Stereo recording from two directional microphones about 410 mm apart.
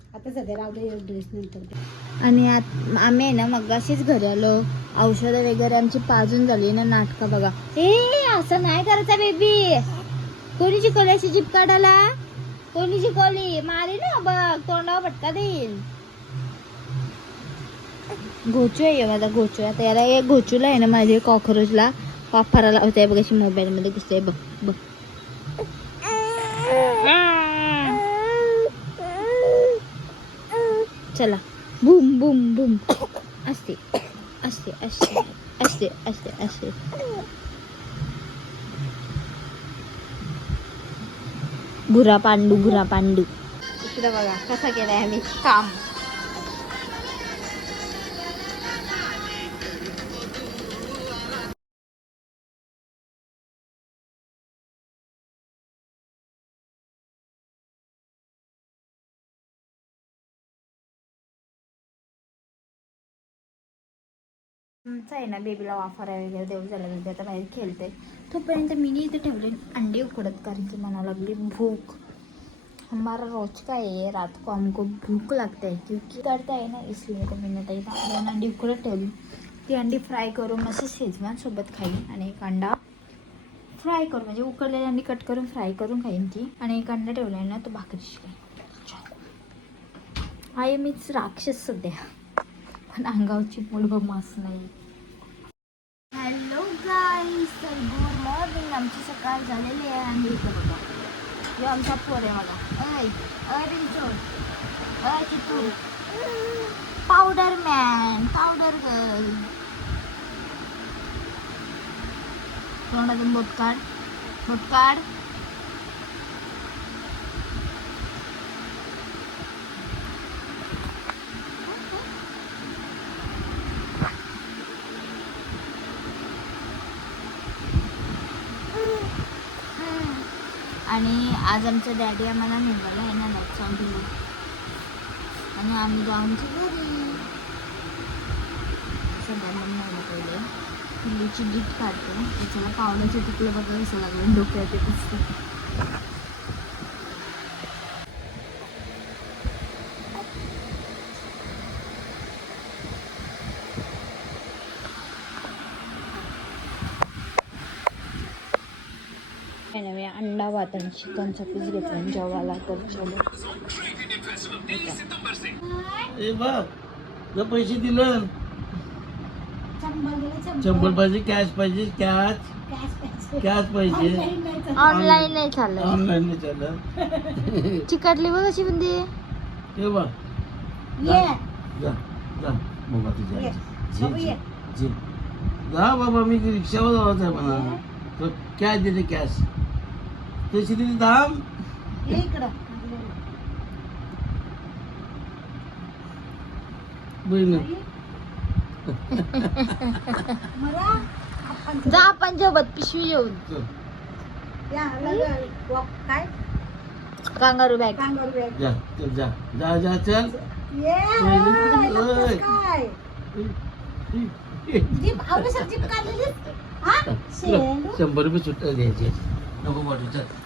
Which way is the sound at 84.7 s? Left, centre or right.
Centre.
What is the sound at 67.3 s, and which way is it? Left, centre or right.
A woman's voice, centre.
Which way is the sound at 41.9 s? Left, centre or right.
Centre.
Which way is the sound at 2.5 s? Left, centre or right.
Left.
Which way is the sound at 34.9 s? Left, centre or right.
Centre.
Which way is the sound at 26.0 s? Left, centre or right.
Centre.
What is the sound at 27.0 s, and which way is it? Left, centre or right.
Cat, centre.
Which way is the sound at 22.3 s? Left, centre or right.
Centre.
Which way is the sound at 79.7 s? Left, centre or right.
Centre.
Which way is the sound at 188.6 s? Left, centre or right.
Centre.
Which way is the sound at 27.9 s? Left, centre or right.
Centre.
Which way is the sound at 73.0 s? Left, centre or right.
Centre.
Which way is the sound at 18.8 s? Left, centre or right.
Centre.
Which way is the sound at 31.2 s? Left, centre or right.
Centre.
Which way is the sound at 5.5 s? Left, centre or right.
Centre.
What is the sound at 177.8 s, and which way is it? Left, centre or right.
Speech, centre.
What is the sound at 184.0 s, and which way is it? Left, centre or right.
A man's voice, centre.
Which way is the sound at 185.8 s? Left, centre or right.
Centre.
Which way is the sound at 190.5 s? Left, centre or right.
Centre.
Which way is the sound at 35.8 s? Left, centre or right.
Centre.